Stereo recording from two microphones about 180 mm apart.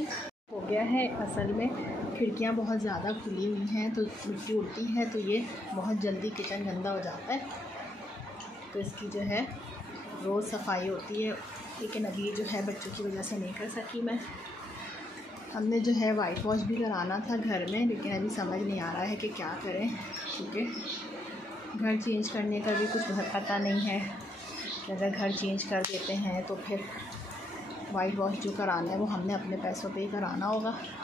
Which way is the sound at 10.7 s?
15° left (ahead or behind).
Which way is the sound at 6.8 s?
15° left (ahead or behind).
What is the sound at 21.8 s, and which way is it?
Speech, 15° left (ahead or behind).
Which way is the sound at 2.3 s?
15° left (ahead or behind).